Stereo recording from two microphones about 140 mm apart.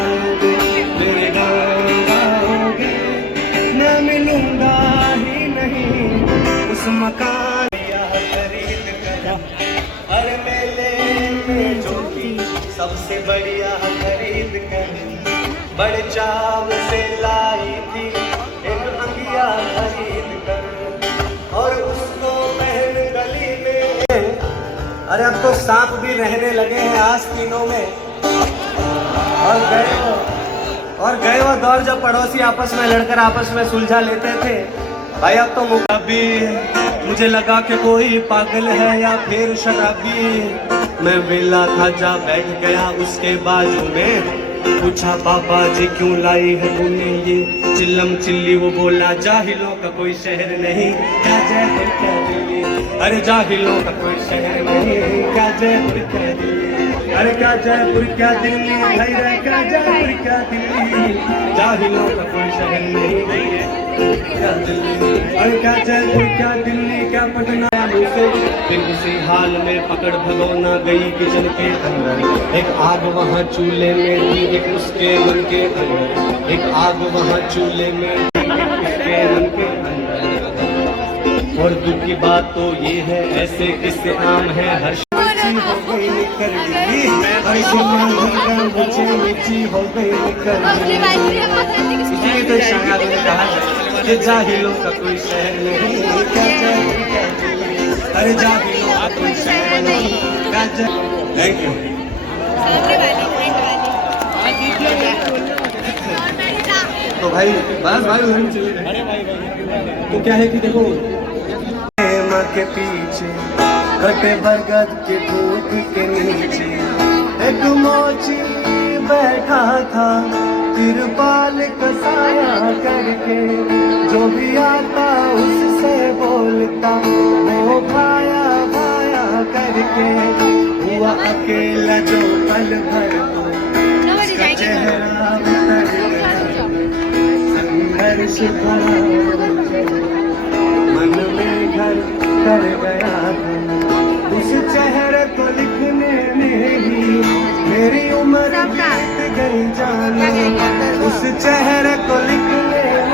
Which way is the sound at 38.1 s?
35° right (ahead or behind).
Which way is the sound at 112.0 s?
Centre (ahead or behind).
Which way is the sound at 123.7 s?
30° right (ahead or behind).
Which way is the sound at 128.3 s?
35° right (ahead or behind).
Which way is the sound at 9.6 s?
90° right.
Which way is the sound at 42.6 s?
35° right (ahead or behind).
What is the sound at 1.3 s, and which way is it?
Music, 70° right (ahead or behind).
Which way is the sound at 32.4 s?
Centre (ahead or behind).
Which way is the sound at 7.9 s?
90° right.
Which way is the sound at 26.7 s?
45° right (ahead or behind).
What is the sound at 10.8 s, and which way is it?
Music, 40° right (ahead or behind).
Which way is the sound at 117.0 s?
40° right (ahead or behind).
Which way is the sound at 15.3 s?
10° right (ahead or behind).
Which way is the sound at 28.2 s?
40° right (ahead or behind).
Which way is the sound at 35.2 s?
5° left (ahead or behind).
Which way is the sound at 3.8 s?
90° right.